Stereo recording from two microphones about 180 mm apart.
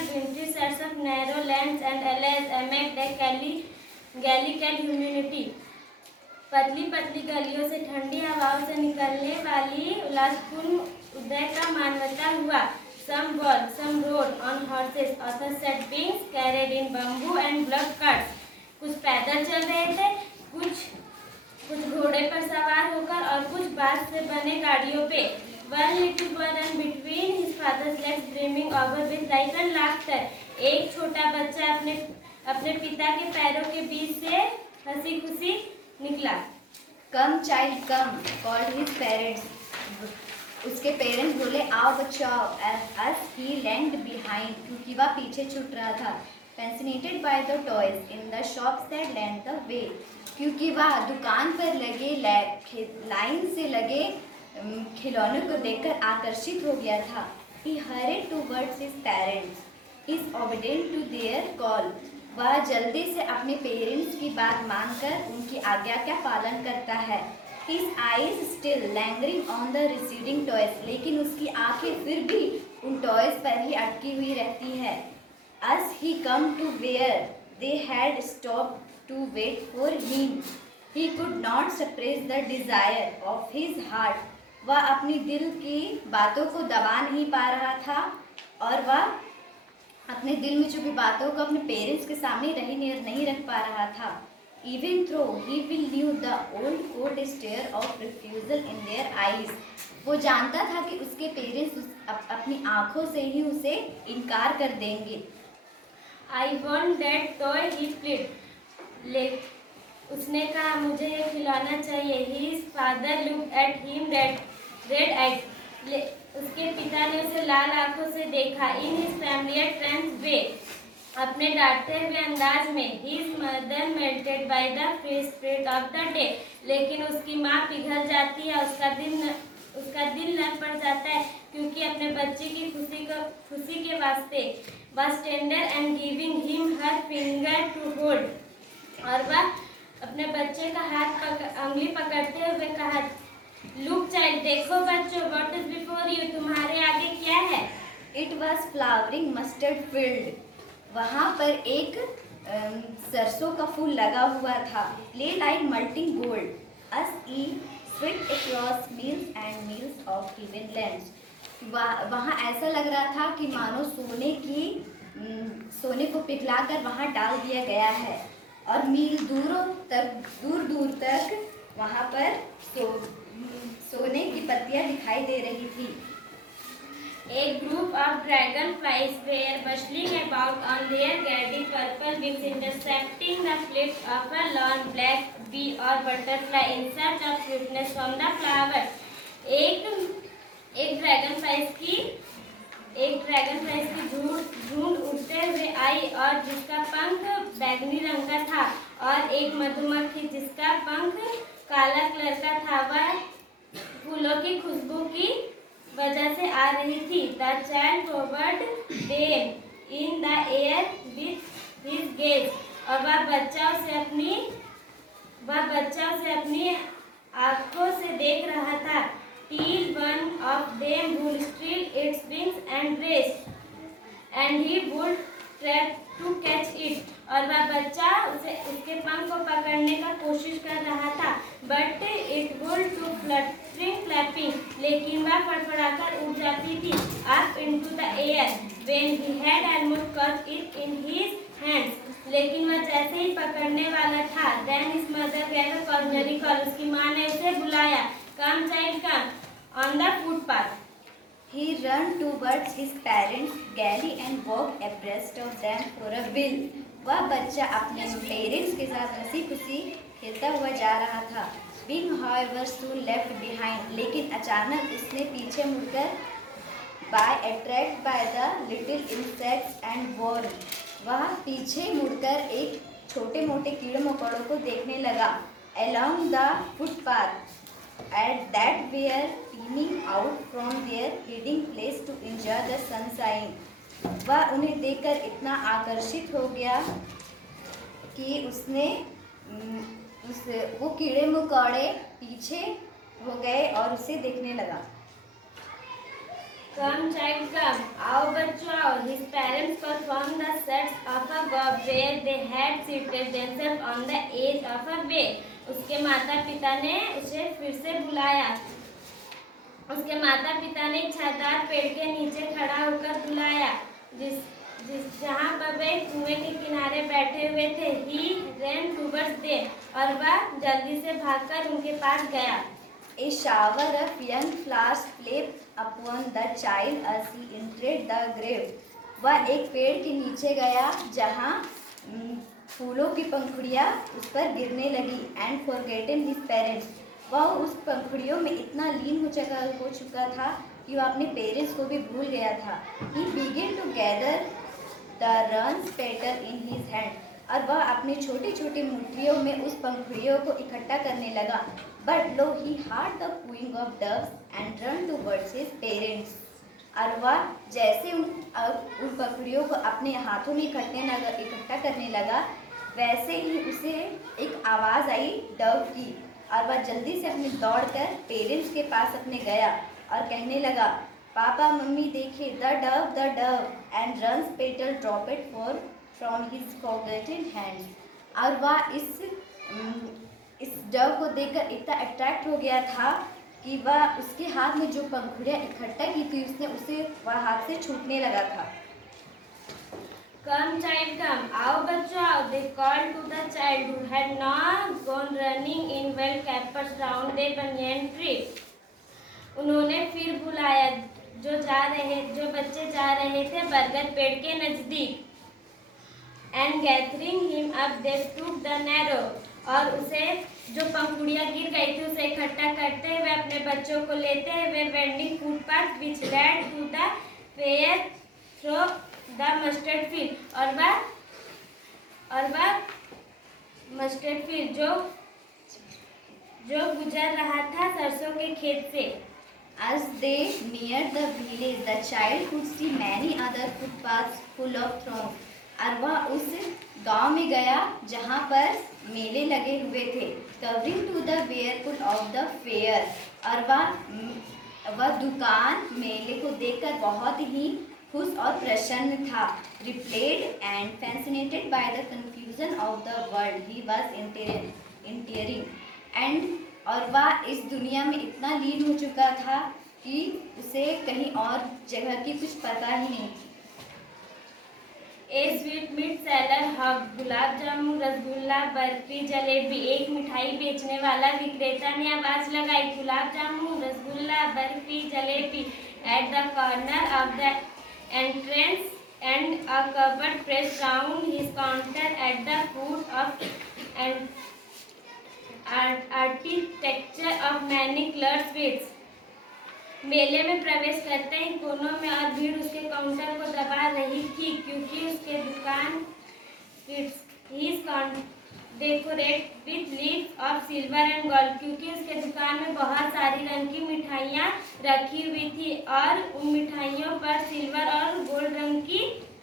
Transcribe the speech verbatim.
twenty sets of narrow lands and alleys amid the Gallican community. पतली पतली गलियों से ठंडी हवाओं से निकलने वाली उल्लासपूर्ण उदय का मानवता हुआ. Some walked, some rode on horses, others sat beings carried in bamboo and block carts. कुछ पैदल चल रहे थे, कुछ कुछ घोड़े पर सवार होकर और कुछ बांस से बने गाड़ियों पे. One little boy ran between his father's legs, brimming over with light and laughter. एक छोटा बच्चा अपने अपने पिता के पैरों के बीच से हंसी खुशी निकला. Come child come, called his parents. उसके पेरेंट्स बोले आओ बच्चा आओ. As he lagged behind, क्योंकि वह पीछे छूट रहा था. Fascinated by the toys in the shops that lined the way, क्योंकि वह दुकान पर लगे लाइन से लगे खिलौनों को देखकर आकर्षित हो गया था. He hurried towards his parents. He obeyed to their call. वह जल्दी से अपने पेरेंट्स की बात मानकर उनकी आज्ञा का पालन करता है. His eyes still lingering on the receding toys, लेकिन उसकी आंखें फिर भी उन टॉयज पर ही अटकी हुई रहती है. As he come to where they had stopped to wait for him, he could not suppress the desire of his heart. वह अपनी दिल की बातों को दबा नहीं पा रहा था और वह अपने दिल में जो भी बातों को अपने पेरेंट्स के सामने रही नहीं रख पा रहा था. Even though he will knew the old cold stare of refusal in their eyes, वो जानता था कि उसके पेरेंट्स अप, अपनी आँखों से ही उसे इनकार कर देंगे. I want that toy, he pleaded. ले उसने कहा मुझे ये खिलौना चाहिए. His father looked at him red red eyed. ले उसके पिता ने उसे लाल आँखों से देखा. In his familiar tense way, अपने डांटते हुए अंदाज में. His mother melted by the free spirit of the day, लेकिन उसकी माँ पिघल जाती है, उसका दिल उसका दिल नम पड़ जाता है क्योंकि अपने बच्चे की खुशी को खुशी के वास्ते. Was tender and giving him her finger to hold, और वह अपने बच्चे का हाथ पकड़ अंगुली पकड़ते हुए कहा Look child, देखो बच्चों, what is before you, तुम्हारे आगे क्या है. It was flowering mustard field. वहाँ पर एक सरसों का फूल लगा हुआ था. Play like melting gold, as he swept across mills and mills of given lands. वहाँ ऐसा लग रहा था कि मानो सोने की सोने को पिघलाकर वहाँ डाल दिया गया है और मील दूरों तक दूर दूर तक वहाँ पर सो, सोने की पत्तियाँ दिखाई दे रही थी. A group of dragonflies were bustling about on their gaudy purple wings, intercepting the flight of a lone black bee or butterfly in search of sweetness from the flower. एक एक ड्रैगन फ्लाइज की एक dragon flies की झूठ झुंड उड़ते हुए आई और जिसका पंख बैंगनी रंग का था और एक मधुमक्खी जिसका पंख काला कलर का था. वह फूलों की खुशबू की वजह से आ रही थी. The child hovered them in the air with his gaze, और वह बच्चा उसे अपनी वह बच्चा उसे अपनी आँखों से देख रहा था. Till one of them would stretch its wings and race, and he would try to catch it. और वह बच्चा उसे उसके पंख को पकड़ने का कोशिश कर रहा था. But it would to fluttering, flapping, लेकिन वह फड़फड़ाकर उड़ जाती थी. Up into the air, when he had almost caught it in his hands, लेकिन वह जैसे ही पकड़ने वाला था. Then his mother gave a cautionary call, उसकी माँ ने उसे बुलाया. Come child come, on the footpath. He ran towards his parents gaily and walked abreast of them for a while. वह बच्चा अपने पेरेंट्स के साथ हंसी खुशी खेलता हुआ जा रहा था. Being however soon left behind, लेकिन अचानक उसने पीछे मुड़कर by attracted by the little insects and worm. वह पीछे मुड़कर एक छोटे मोटे कीड़े मकोड़ों को देखने लगा. Along the footpath, at that were peeping out from their hiding place to enjoy the sunshine. वह उन्हें देखकर इतना आकर्षित हो गया कि उसने उस वो कीड़े मकोड़े पीछे हो गए और उसे देखने लगा. Come child come, आओ बच्चों आओ. His parents performed the search of a grove where they had seated themselves on the edge of a way. उसके माता पिता ने उसे फिर से बुलाया. उसके माता पिता ने छातार पेड़ के नीचे खड़ा होकर बुलाया जिस जिस जहाँ पर वे कुएं के किनारे बैठे हुए थे. He ran towards them, और वह जल्दी से भागकर उनके पास गया. A shower of young flowers played upon the child as he entered the grave. वह एक पेड़ के नीचे गया जहाँ फूलों की पंखुड़ियाँ उस पर गिरने लगी. And forgotten his parents. वह उस पंखुड़ियों में इतना लीन हो चुका हो चुका था कि वह अपने पेरेंट्स को भी भूल गया था. He began to gather the rose petal in his hand. और वह अपनी छोटी छोटी मुट्ठियों में उस पंखुड़ियों को इकट्ठा करने लगा. But lo, he heard the cooing of doves and ran towards his parents. और वह जैसे उन उन पंखुड़ियों को अपने हाथों में इकट्ठे इकट्ठा करने लगा वैसे ही उसे एक आवाज़ आई डव की. और वह जल्दी से अपने दौड़कर पेरेंट्स के पास अपने गया और कहने लगा, पापा मम्मी देखिए, the Dove the Dove. And runs petal drop it for from his forgotten hands. और वह इस इस डव को देखकर इतना अट्रैक्ट हो गया था कि वह उसके हाथ में जो पंखुड़ियाँ इकट्ठा की थी उसने उसे वह हाथ से छूटने लगा था. Come child come, आओ बच्चों आओ. They called to the child who had not gone running in wild capers round the banyan tree. उन्होंने फिर बुलाया जो जा रहे जो बच्चे जा रहे थे बरगद पेड़ के नजदीक. And gathering him up they took the narrow. और उसे जो पंखुड़ियाँ गिर गई थी उसे इकट्ठा करते हुए अपने बच्चों को लेते हुए vending footpath which led to the fair through the mustard field. और वह और वह मस्टर्ड फील्ड जो जो गुजर रहा था सरसों के खेत से. As they neared the village, the child could see many other footpaths full of thorns. और वह उस गांव में गया जहाँ पर मेले लगे हुए थे. Covering to the वेयरफुल of the fair. और वह वह दुकान मेले को देखकर बहुत ही खुश और प्रसन्न था. Replayed and fascinated by the confusion of the world he was इंटीरिंग. And और वह इस दुनिया में इतना लीन हो चुका था कि उसे कहीं और जगह की कुछ पता ही नहीं थी. ए sweet meet seller hub, gulab jamun rasgulla barfi jalebi. एक मिठाई बेचने वाला विक्रेता ने आवाज़ लगाई, gulab jamun rasgulla barfi jalebi. At the corner of the entrance and a covered press round his counter at the foot of and architecture of many coloured sweets. मेले में प्रवेश करते ही कोनों में और भीड़ उसके काउंटर को दबा रही थी क्योंकि उसके दुकान decorate with leaf of silver and gold. क्योंकि उसके दुकान में बहुत सारी रंग की मिठाइयाँ रखी हुई थी और उन मिठाइयों पर सिल्वर और गोल्ड रंग की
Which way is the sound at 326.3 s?
15° left (ahead or behind).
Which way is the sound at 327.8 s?
15° left (ahead or behind).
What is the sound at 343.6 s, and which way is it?
A woman's voice, 15° left (ahead or behind).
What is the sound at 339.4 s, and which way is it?
A woman's voice, 15° left (ahead or behind).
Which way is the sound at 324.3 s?
15° left (ahead or behind).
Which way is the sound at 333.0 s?
15° left (ahead or behind).